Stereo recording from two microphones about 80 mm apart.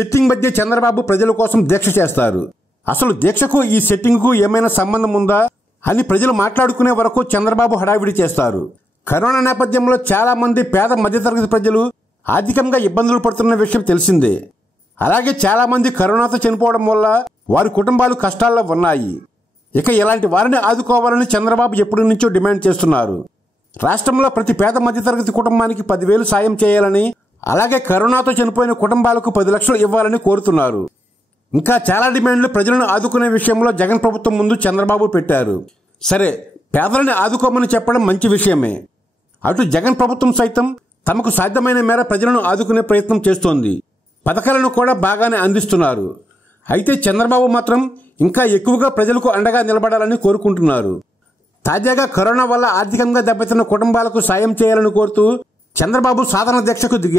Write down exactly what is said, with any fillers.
Setting మధ్య చంద్రబాబు ప్రజల కోసం దీక్ష చేస్తారు. అసలు దీక్షకు ఈ సెట్టింగ్ కు ఏమైనా సంబంధం ఉందా అని ప్రజలు మాట్లాడుకునే వరకు చంద్రబాబు హడావిడి చేస్తారు. కరోనా నేపథ్యంలో చాలా మంది పేద మధ్యతరగతి ప్రజలు ఆర్థికంగా ఇబ్బందులు పడుతున్న విషయం తెలిసిందే. అలాగే చాలా మంది కరోనాతో చనిపోవడం వల్ల వారి కుటుంబాలు కష్టాల్లో ఉన్నాయి. ఇక ఇలాంటి వారిని ఆదుకోవాలని చంద్రబాబు ఎప్పటి నుంచో డిమాండ్ చేస్తున్నారు. రాష్ట్రంలో ప్రతి పేద మధ్యతరగతి కుటుంబానికి పదివేలు సాయం చేయాలని, అలాగే కరోనాతో చనిపోయిన కుటుంబాలకు పది లక్షలు ఇవ్వాలని కోరుతున్నారు. ఇంకా చాలా డిమాండ్లు ప్రజలను ఆదుకునే విషయంలో జగన్ ప్రభుత్వం ముందు చంద్రబాబు పెట్టారు. సరే, పేదలని ఆదుకోమని చెప్పడం మంచి విషయమే. అటు జగన్ ప్రభుత్వం సైతం తమకు సాధ్యమైన మేర ప్రజలను ఆదుకునే ప్రయత్నం చేస్తోంది. పథకాలను కూడా బాగానే అందిస్తున్నారు. అయితే చంద్రబాబు మాత్రం ఇంకా ఎక్కువగా ప్రజలకు అండగా నిలబడాలని కోరుకుంటున్నారు. తాజాగా కరోనా వల్ల ఆర్థికంగా దెబ్బతిన్న కుటుంబాలకు సాయం చేయాలని కోరుతూ చంద్రబాబు సాధన దీక్షకు దిగారు.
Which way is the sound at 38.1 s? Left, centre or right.
Centre.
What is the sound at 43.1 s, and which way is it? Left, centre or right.
Speech, centre.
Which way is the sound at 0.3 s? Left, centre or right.
Left.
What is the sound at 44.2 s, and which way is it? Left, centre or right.
A man's voice, left.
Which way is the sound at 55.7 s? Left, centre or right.
Left.